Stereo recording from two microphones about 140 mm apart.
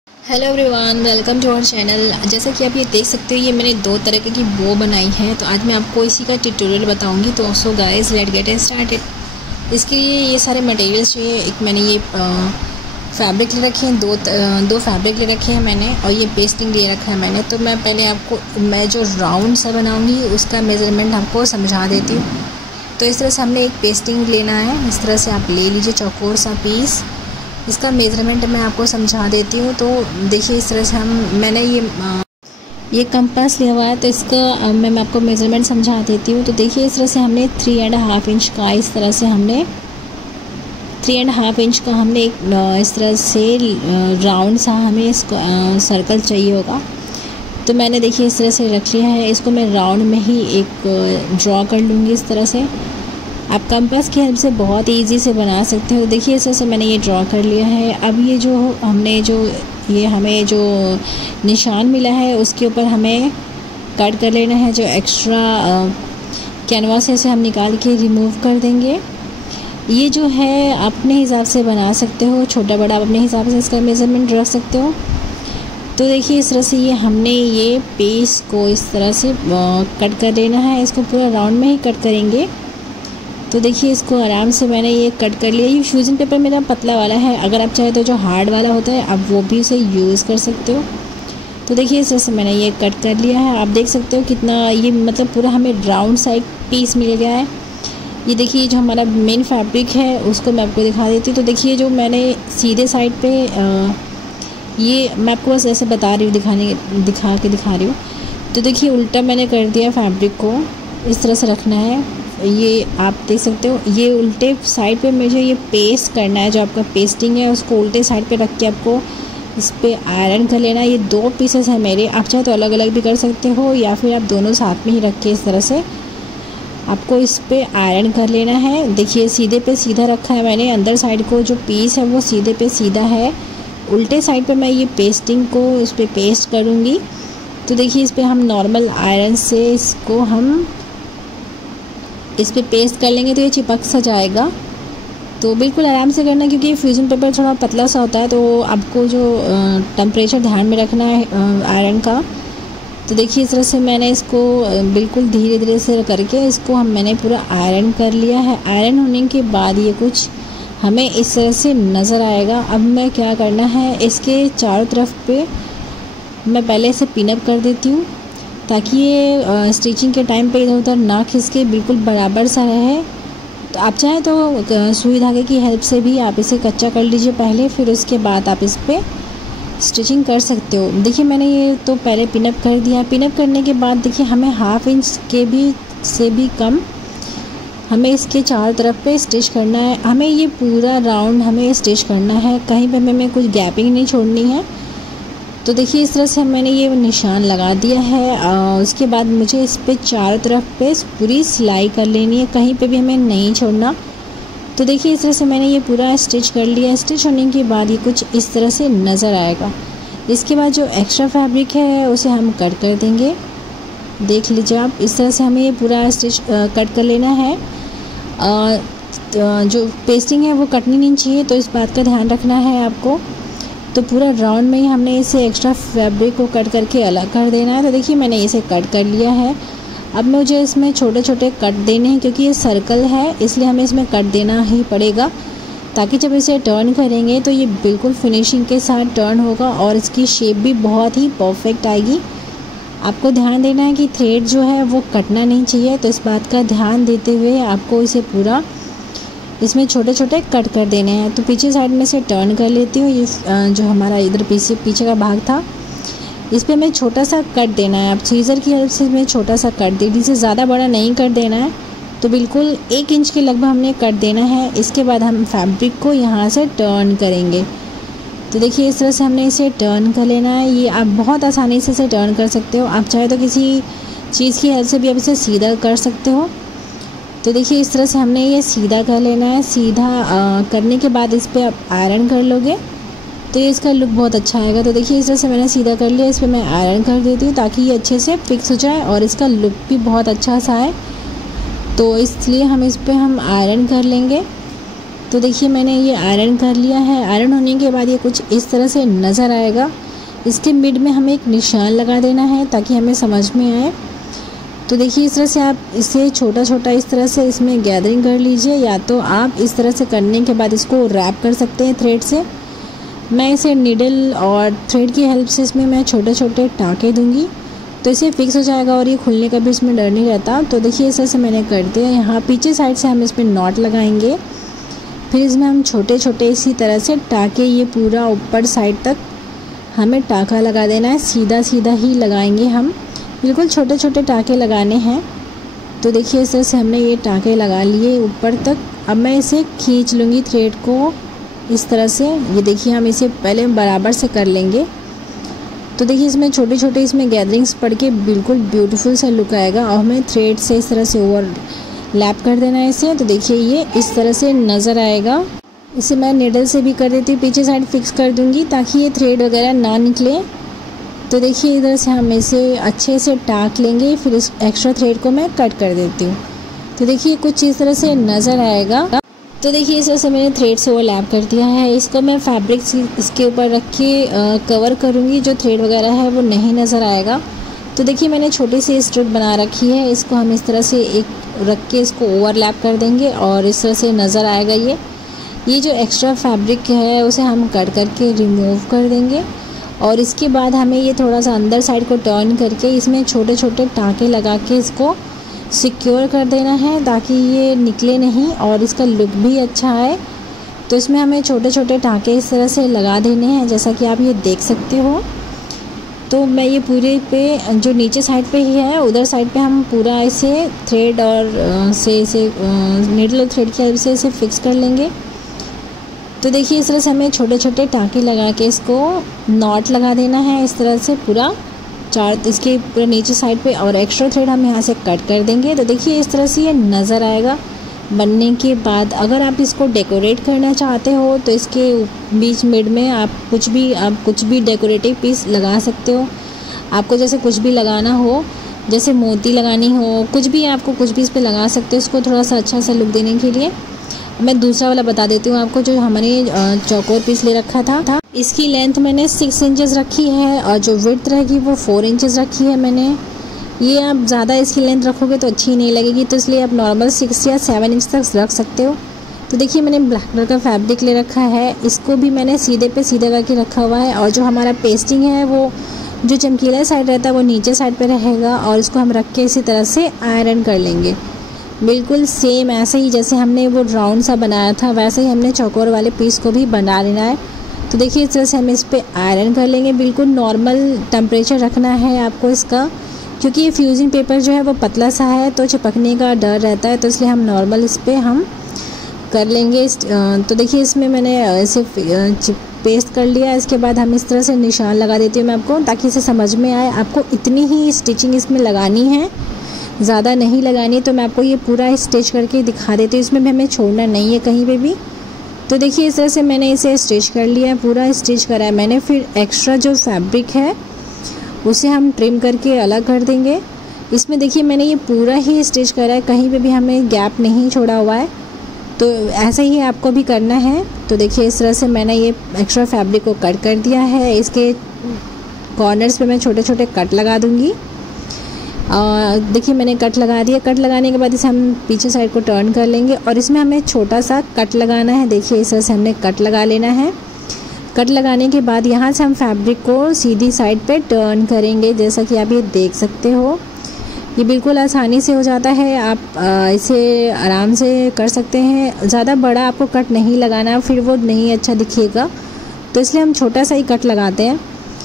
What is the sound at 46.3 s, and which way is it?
A woman's voice, 45° left (ahead or behind).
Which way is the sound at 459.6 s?
30° left (ahead or behind).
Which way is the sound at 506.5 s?
25° left (ahead or behind).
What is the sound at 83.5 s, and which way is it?
Speech, 40° left (ahead or behind).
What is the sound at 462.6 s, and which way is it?
Speech, 25° left (ahead or behind).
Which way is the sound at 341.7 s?
30° left (ahead or behind).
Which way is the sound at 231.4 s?
35° left (ahead or behind).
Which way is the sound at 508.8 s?
25° left (ahead or behind).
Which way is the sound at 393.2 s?
30° left (ahead or behind).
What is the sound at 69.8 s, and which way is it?
Speech, 40° left (ahead or behind).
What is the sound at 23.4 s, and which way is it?
Speech, 20° left (ahead or behind).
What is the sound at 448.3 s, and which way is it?
A woman's voice, 45° left (ahead or behind).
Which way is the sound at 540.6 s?
20° left (ahead or behind).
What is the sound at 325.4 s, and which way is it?
A woman's voice, 30° left (ahead or behind).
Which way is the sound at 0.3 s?
50° left (ahead or behind).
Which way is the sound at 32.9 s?
60° left (ahead or behind).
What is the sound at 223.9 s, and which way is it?
Speech, 35° left (ahead or behind).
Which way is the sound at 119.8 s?
40° left (ahead or behind).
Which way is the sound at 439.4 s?
35° left (ahead or behind).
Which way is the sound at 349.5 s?
30° left (ahead or behind).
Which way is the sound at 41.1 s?
45° left (ahead or behind).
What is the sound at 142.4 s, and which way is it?
A woman's voice, 40° left (ahead or behind).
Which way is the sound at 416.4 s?
35° left (ahead or behind).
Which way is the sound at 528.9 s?
25° left (ahead or behind).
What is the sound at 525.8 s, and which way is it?
Speech, 20° left (ahead or behind).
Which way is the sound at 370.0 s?
40° left (ahead or behind).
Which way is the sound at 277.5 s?
35° left (ahead or behind).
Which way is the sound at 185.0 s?
35° left (ahead or behind).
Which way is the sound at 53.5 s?
45° left (ahead or behind).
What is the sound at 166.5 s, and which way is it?
A woman's voice, 40° left (ahead or behind).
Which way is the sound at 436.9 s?
35° left (ahead or behind).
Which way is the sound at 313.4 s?
35° left (ahead or behind).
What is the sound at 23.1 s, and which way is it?
Speech, centre (ahead or behind).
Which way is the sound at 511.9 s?
25° left (ahead or behind).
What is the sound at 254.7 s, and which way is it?
Speech, 35° left (ahead or behind).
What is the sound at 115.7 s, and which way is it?
A woman's voice, 45° left (ahead or behind).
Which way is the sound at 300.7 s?
35° left (ahead or behind).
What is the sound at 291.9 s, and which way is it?
Speech, 30° left (ahead or behind).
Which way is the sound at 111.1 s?
40° left (ahead or behind).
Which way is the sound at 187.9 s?
35° left (ahead or behind).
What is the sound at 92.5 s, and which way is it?
A woman's voice, 40° left (ahead or behind).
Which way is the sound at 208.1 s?
35° left (ahead or behind).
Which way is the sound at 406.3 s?
40° left (ahead or behind).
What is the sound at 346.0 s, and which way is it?
A woman's voice, 30° left (ahead or behind).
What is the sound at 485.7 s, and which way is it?
Speech, 25° left (ahead or behind).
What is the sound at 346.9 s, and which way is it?
Speech, 30° left (ahead or behind).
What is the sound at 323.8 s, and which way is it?
A woman's voice, 30° left (ahead or behind).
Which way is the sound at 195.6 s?
35° left (ahead or behind).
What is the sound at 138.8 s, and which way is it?
A woman's voice, 40° left (ahead or behind).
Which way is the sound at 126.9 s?
40° left (ahead or behind).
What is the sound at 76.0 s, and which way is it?
Speech, 40° left (ahead or behind).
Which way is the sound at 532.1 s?
20° left (ahead or behind).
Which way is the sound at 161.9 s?
35° left (ahead or behind).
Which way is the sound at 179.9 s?
35° left (ahead or behind).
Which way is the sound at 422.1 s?
35° left (ahead or behind).